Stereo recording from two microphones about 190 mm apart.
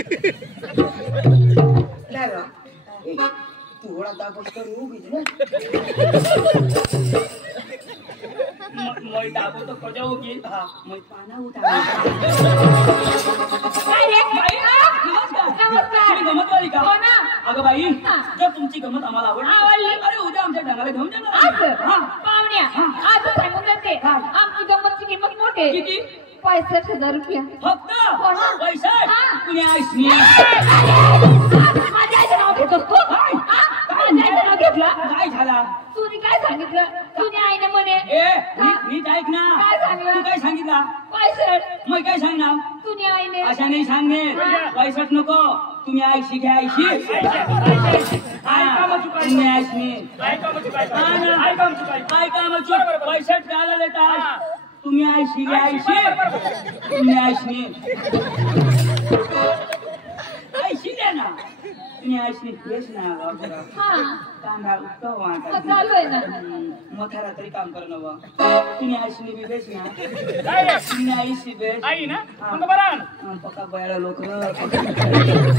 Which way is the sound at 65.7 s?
30° right (ahead or behind).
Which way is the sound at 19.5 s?
30° right (ahead or behind).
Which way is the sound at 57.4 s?
30° right (ahead or behind).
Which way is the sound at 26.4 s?
30° right (ahead or behind).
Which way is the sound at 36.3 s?
30° right (ahead or behind).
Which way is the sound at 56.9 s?
10° right (ahead or behind).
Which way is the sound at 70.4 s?
Centre (ahead or behind).